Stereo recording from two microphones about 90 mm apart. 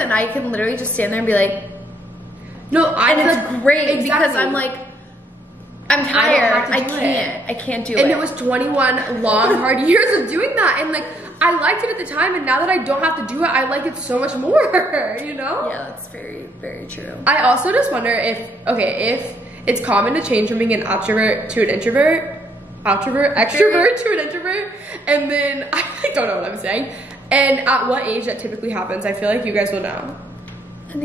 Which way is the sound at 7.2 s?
15° left (ahead or behind).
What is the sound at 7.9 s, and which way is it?
A woman's voice, 10° right (ahead or behind).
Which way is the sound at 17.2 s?
15° right (ahead or behind).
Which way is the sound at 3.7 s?
15° left (ahead or behind).